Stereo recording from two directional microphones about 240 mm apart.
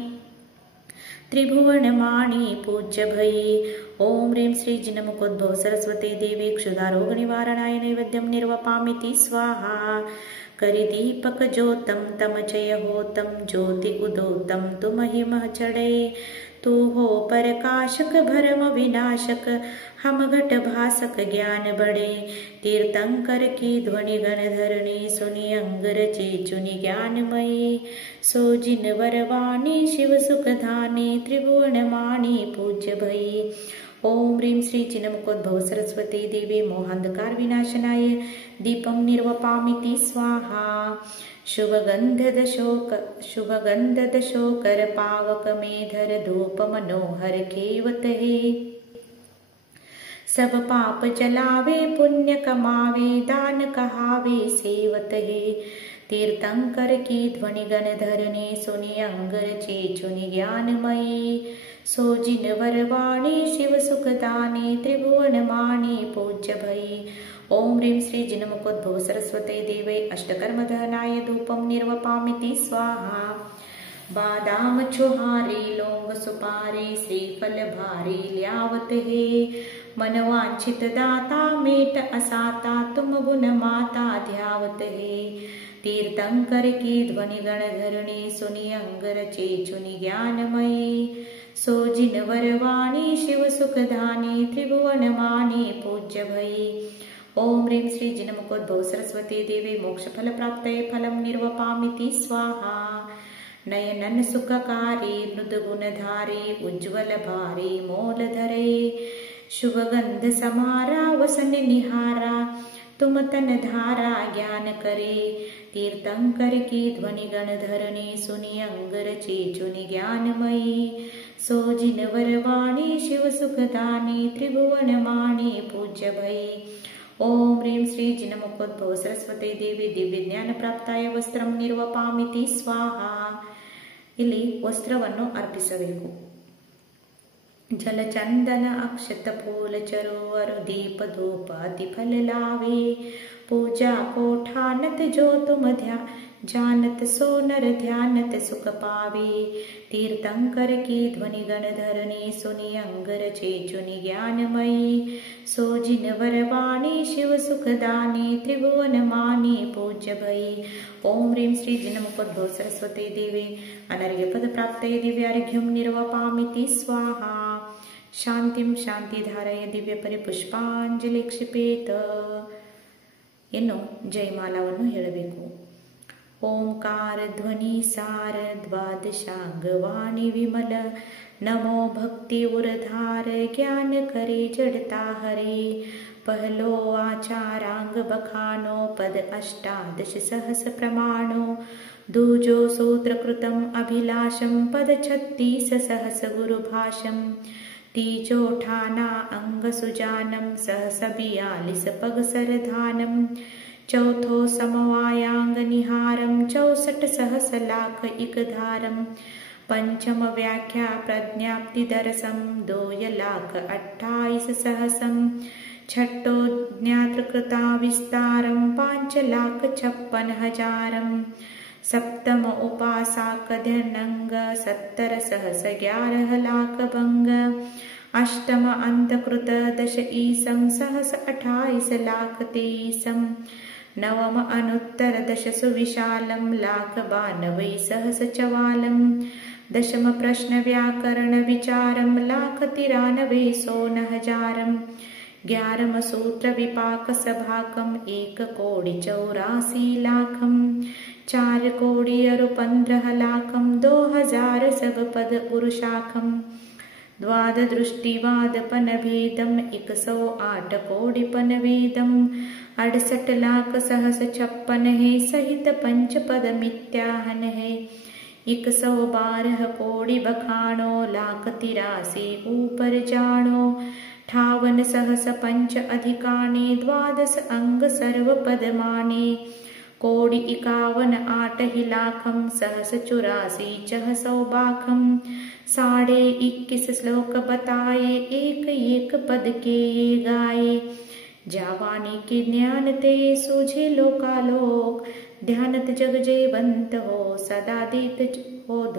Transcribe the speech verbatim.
त्रिभुवनमाणी पूज्य भये। ओं ह्रीं श्री जिनमुखोद्भव सरस्वती देवी क्षुधारोग निवारणाय नैवेद्यं निर्वपामिति स्वाहा। करिदीपक ज्योतं तमचय होतं ज्योति उदोतं तु महिमः चढ़े। तू हो परकाशक भरम विनाशक हम घट भासक ज्ञान बड़े। तीर्थंकर की ध्वनि गण धरणी सुनि अंग रचे चुनि ज्ञानमयी। सो जिन वरवाणी शिव सुखधानी त्रिभुवन माणी पूज्य भई। ओं ह्रीं श्री चिन्मुखोद्भव सरस्वती देवी मोहांधकार विनाशनाय दीपं निर्वपामिति स्वाहा। शुभगंधदशोक शुभगंधदशोकर पावक मेधर धूप मनोहर केवत हे। सब पाप जलावे पुण्य कमावे दान कहावे सेवत हे। तीर्थंकर की ध्वनि गण धरणी सुनि अंग रचे चुनि ज्ञानमयी। सो जिन वरवाणी शिव सुखदानी त्रिभुवन माणी पूज्य भई। ओं ह्रीं श्री जिनमुखोद्भव सरस्वती देवी अष्टकर्म दहनाय धूपं निर्वपामिति स्वाहा। बादाम छुहारी लौंग सुपारी श्रीफल भारी ल्यावत हे। मनवांछित दाता मेट असाता तुम गुण माता ध्यावत हे। तीर्थंकर की ध्वनि गण धरणी सुनि अंग रचे चुनि ज्ञानमयी। सो जिन वरवाणी शिव सुखधानी त्रिभुवन माणी पूज्य भई। ओं ह्रीं श्री जिनमुखोद्भव सरस्वती देवी मोक्ष फल प्राप्तये फलं निर्वपामिति स्वाहा। नयनन सुखकारी मृद गुणधारी उज्ज्वल भारी मोल धरे। शुभगंध समारा वसन निहारा तुम तन धारा ज्ञान करे। तीर्थंकर की ध्वनि गण धरणी सुनि अंग रचे चुनि ज्ञानमयी। सो जिन वरवाणी शिव सुखदानी त्रिभुवन माणी पूज्य भई। ओं ह्रीं श्री जिनमुखोद्भव सरस्वती देवी दिव्य ज्ञाನ ಪ್ರಾಪ್ತಾಯ ವಸ್ತ್ರಂ ನಿರ್ವಪಾಮಿತಿ ಸ್ವಾಹಾ। ಇಲ್ಲಿ ವಸ್ತ್ರವನ್ನು ಅರ್ಪಿಸಬೇಕು। ಜಲಚಂದನ ಅಕ್ಷತ ಫೂಲ ಚರೋವರು ದೀಪ ಧೂಪ ಅತಿ ಫಲ लावे। पूजा को ठानत जो तुम ध्या जानत सो नर ध्यानत सुख पावे। तीर्थंकर की ध्वनि गण धरणी सुनि अंग रचे चुनि ज्ञानमयी। सो जिन वरवाणी शिव सुखदानी त्रिभुवन मानी पूज्य भई। ओं ह्रीं श्री जिनमुखोद्भव सरस्वती देवी अनर्घ्य पद प्राप्तये दिव्यार्घ्यं निर्वपामिति स्वाहा। शांतिं शांतिधारय दिव्य परिपुष्पांजलि क्षिपेत। ಇನ್ನು ಜಯಮಾಲವನ್ನು ಹೇಳಬೇಕು। ಓಂಕಾರ ಧ್ವನಿ ಸಾರ ದ್ವಾದಶಾಂಗವಾಣಿ ವಿಮಲ नमो भक्ति उरधार ज्ञान करे जड़ता हरे। पहलो आचारांग बखानो पद अष्टादश सहस प्रमाणो। दूजो सूत्र कृतम अभिलाषम पद छत्तीस सहस गुरुभाषम। तीजो ठाना अंग सुजानम सहस बियालिस पग सरधानम। चौथो समवायांग निहारम चौसठ सहस लाख इक धारम। पंचम व्याख्या प्रज्ञाप्ति दरसम दो लाख अट्ठाईस सहसम। छठो ज्ञातृकृता विस्तारम पांच लाख छप्पन हजारम। सप्तम उपासाकध्यनंग सत्तर सहस ग्यारह लाख भंग। अष्टम अंतकृत दश ईसम सहस अठाईस लाख तेईसम। नवम अनुत्तर दश सुविशालम लाख बानवे सहस चवालम। दशम प्रश्न व्याकरण विचारम लाख तिरानवे सोन हजारम। ग्यारम सूत्र विपाक सभाकम एक कोटि चौरासी लाखम। चार कोटि अरु पंद्रह लाखम दो हजार सब पद पुरुषाखम। द्वाद दृष्टिवाद पन भेदम एक सौ आठ कोटि पन वेदम। अड़सठ लाख सहस छप्पन है सहित पंच पद मिथ्याहन है। एक सौ बारह कोटि बखानो लाख तिरासी ऊपर जानो। ठावन सहस पंच अधिकाने द्वादश अंग सर्व पदमाने। कोटि इक्यावन आठ ही लाखम सहस चौरासी चह सौ बाखम। साढ़े इक्कीस श्लोक बताए एक एक पद के ये गाए। जावानी के ज्ञान ते सूझे लोकालोक। ध्यानत जग जयवंत हो सदा देत हो।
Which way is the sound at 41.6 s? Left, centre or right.
Right.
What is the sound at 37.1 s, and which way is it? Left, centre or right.
Music, right.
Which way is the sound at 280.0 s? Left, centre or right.
Right.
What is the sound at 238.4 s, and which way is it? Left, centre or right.
A woman's voice, right.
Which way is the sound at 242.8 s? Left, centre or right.
Right.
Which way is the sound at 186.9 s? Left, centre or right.
Right.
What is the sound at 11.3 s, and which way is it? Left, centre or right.
Speech, right.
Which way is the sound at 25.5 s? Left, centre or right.
Right.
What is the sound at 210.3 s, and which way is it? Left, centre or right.
A woman's voice, right.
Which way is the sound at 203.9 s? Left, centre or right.
Right.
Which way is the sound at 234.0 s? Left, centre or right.
Right.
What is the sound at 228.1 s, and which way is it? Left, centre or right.
A woman's voice, right.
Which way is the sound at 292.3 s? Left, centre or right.
Right.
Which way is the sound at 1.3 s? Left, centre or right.
Right.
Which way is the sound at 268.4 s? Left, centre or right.
Right.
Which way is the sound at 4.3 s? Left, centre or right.
Right.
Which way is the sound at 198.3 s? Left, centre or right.
Right.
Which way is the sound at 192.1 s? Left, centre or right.
Right.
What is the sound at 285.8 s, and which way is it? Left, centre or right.
A woman's voice, right.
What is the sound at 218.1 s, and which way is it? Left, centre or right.
A woman's voice, right.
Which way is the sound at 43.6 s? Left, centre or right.
Right.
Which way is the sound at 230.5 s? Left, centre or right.
Right.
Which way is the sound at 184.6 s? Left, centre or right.
Right.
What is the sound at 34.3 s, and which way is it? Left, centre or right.
Music, right.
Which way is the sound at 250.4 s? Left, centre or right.
Right.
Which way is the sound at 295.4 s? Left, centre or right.
Right.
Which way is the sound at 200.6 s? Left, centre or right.
Right.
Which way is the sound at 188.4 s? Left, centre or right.
Right.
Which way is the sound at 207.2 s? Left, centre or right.
Right.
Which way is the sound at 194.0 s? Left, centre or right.
Right.